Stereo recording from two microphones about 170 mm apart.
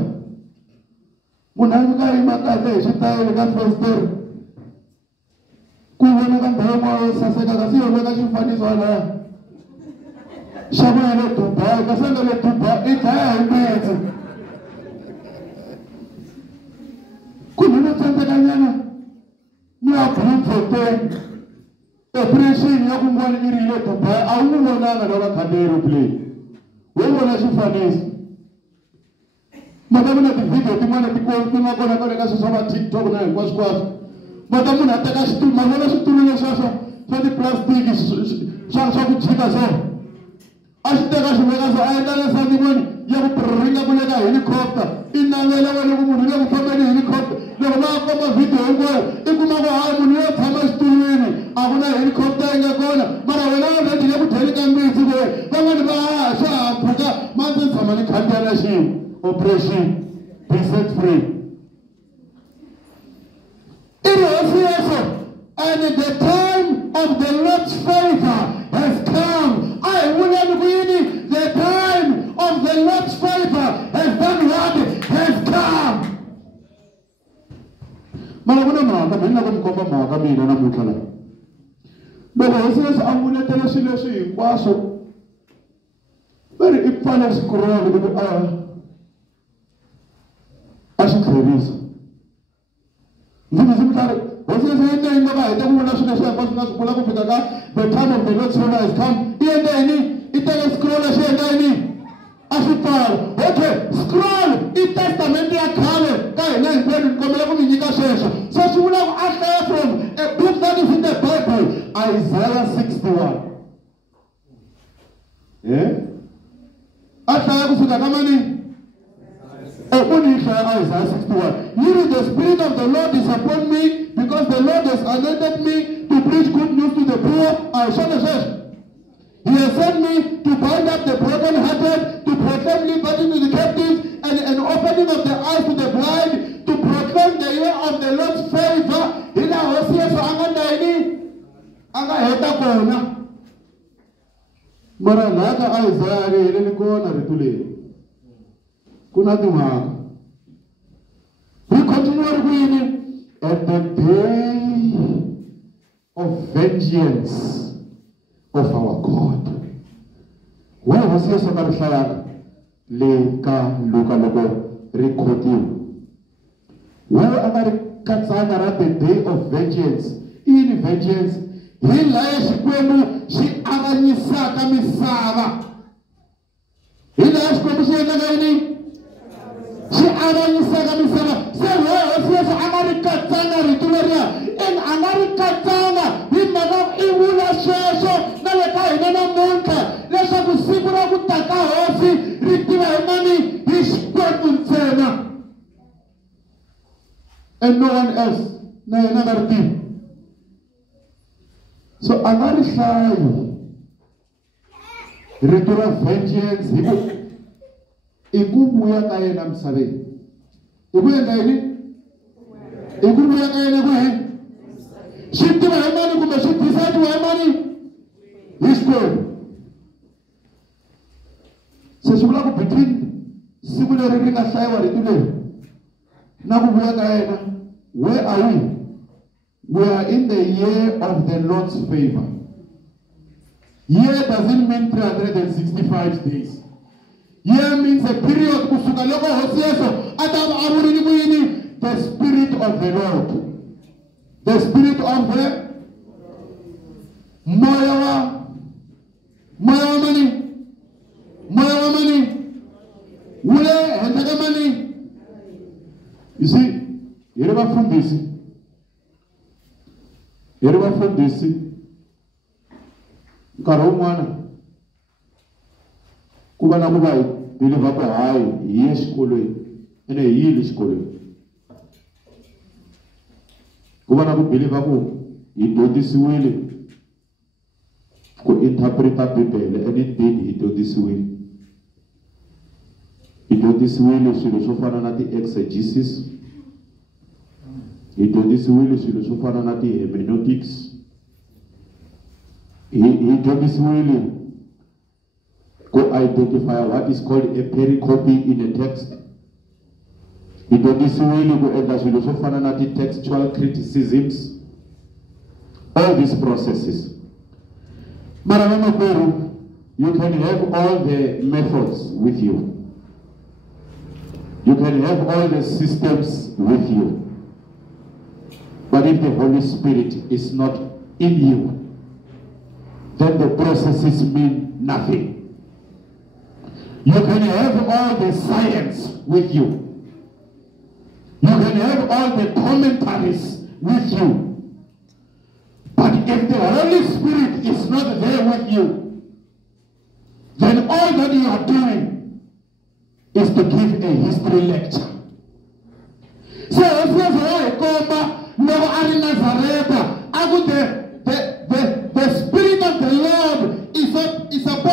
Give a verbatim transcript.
पुन्हा काही mata kita dengan poster kuwana kan bahwa sasa kasi olega shifani swala shama ele tuba kasanga le tuba ita umbeza kuna tsanta kanyana ni apun foto operation ya kungwani irile tuba au wona na doka kadero play wewe na shifani madame na video timana tikon tuma kona kona kaso sama TikTok na kwa squad madame na taka situ madame situ na sasa so di plastic sang sang kuchika so asitaka shimeka so aita na sandi moni ya kupringa kulega helicopter ina ngela wale kumuni ya kufameni helicopter leo na kama video ngo ikuma kwa hamu ni thama situ ni akuna helicopter inga kona mara wala na ndiye kuteleka mbisi we bangani ba sha phuka manze samani khandana shi operation be set free. It is also, and the time of the Lord's favor has come. I will not win. The time of the Lord's favor has done what has come. Malabuna mama, mina kumkomba mama mina na mutala. Baba sasa amune tele sile si kwaso. Very ipana sikuro bibi ah. Ashikheriza ndithi mhlari wosese into ngoba etakubona sona siyakwazi ukula kufika ka the time of the Lord's favor has come into ini itake scroll ashenda ini ashipala okay scroll iTestament yakhale kayena impela ngomela kuminyika shesha so sibula ku from a book that is in the Bible Isaiah sixty-one eh ahlaya kufika kamani Isaiah sixty-one. You the Spirit of the Lord is upon me because the Lord has anointed me to preach good news to the poor. I shall say, He has sent me to bind up the broken-hearted, to proclaim liberty to the captives, and an opening of the eyes to the blind, to proclaim the year of the Lord's favor. Ila hosia so anga daini, anga heta kona. Mara naka Isaiah re ni kona ritule. Kuna dumaka. We continue reading at the day of vengeance of our God. Where was he so karishaya? Leka luka loko recording. Where are katsana the day of vengeance? In vengeance, he lies kwenu shi aganyisaka misava. He lies kwenu shi aganyisaka. She aranyisaka misava. Say where is yes America tanga rituleria. In America tanga we madam iwula shesho na leka inena monka. Lesha kusibura kutaka hosi ritila imani ishkwetu nsema. and no one else, na another team. So another shy, return vengeance, ikubuya kaya nam sabe. Ikubuya kaya ni? Ikubuya kaya ni kuhe? Shifti wa imani kume shifti satu wa imani? Isko. Sesubula ku between sibule ringa shy wa ritule. Na kubuya kaya na? Where are we? We are in the year of the Lord's favor. Year doesn't mean three hundred sixty-five days. Year means a period. The Spirit of the Lord. The Spirit of the Moyawa. Moyawa money. Moyawa money. Wule hetaka money. You see, you ever from this? You ever from this? Karomana kubana kubai deliver kwa hai yes kule ene yili skole kubana ku deliver ku idodi siwele ku interpreta bibele ene didi idodi siwele idodi siwele silo sofana na di exegesis idodi siwele silo sofana na di hermeneutics. He, he told us really go identify what is called a pericope in a text. He told us really go and textual criticisms. All these processes. You can have all the methods with you. You can have all the systems with you. But if the Holy Spirit is not in you, then the processes mean nothing. You can have all the science with you. You can have all the commentaries with you. But if the Holy Spirit is not there with you, then all that you are doing is to give a history lecture. So if you have a comma, no Nazareth, I would the, the, the, the Spirit of the Lord is, a, is upon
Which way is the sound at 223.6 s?
20° right (ahead or behind).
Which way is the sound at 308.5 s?
20° right (ahead or behind).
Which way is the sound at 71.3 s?
20° right (ahead or behind).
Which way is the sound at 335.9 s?
20° right (ahead or behind).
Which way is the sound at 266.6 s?
20° right (ahead or behind).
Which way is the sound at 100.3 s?
20° right (ahead or behind).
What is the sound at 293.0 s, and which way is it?
A man's voice, 20° right (ahead or behind).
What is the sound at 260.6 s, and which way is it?
A man's voice, 20° right (ahead or behind).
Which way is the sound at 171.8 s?
20° right (ahead or behind).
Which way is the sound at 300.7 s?
20° right (ahead or behind).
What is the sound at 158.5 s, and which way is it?
A man's voice, 20° right (ahead or behind).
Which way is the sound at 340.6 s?
20° right (ahead or behind).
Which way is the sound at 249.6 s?
20° right (ahead or behind).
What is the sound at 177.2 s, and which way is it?
A man's voice, 20° right (ahead or behind).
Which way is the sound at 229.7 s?
20° right (ahead or behind).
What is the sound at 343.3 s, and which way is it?
A man's voice, 20° right (ahead or behind).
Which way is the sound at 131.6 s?
20° right (ahead or behind).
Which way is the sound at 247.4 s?
20° right (ahead or behind).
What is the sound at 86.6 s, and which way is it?
A man's voice, 20° right (ahead or behind).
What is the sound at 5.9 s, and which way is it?
Speech, 20° right (ahead or behind).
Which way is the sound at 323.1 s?
20° right (ahead or behind).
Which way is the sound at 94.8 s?
20° right (ahead or behind).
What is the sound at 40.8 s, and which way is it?
Music, 20° right (ahead or behind).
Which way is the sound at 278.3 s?
20° right (ahead or behind).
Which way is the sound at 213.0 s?
20° right (ahead or behind).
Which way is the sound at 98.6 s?
20° right (ahead or behind).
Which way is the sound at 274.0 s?
20° right (ahead or behind).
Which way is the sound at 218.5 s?
20° right (ahead or behind).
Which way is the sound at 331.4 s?
20° right (ahead or behind).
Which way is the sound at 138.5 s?
15° right (ahead or behind).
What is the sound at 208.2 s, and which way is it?
A man's voice, 20° right (ahead or behind).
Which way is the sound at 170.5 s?
20° right (ahead or behind).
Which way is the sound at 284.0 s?
20° right (ahead or behind).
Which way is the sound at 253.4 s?
20° right (ahead or behind).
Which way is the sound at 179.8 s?
20° right (ahead or behind).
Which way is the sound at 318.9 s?
20° right (ahead or behind).